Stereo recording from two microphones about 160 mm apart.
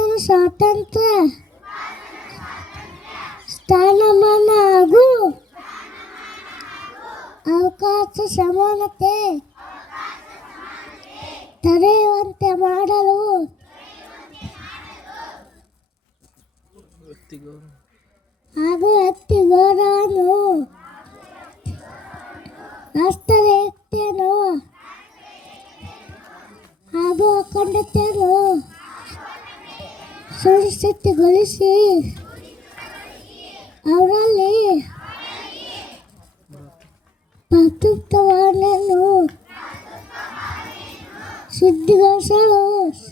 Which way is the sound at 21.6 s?
5° right (ahead or behind).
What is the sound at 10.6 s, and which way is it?
Child singing, 5° right (ahead or behind).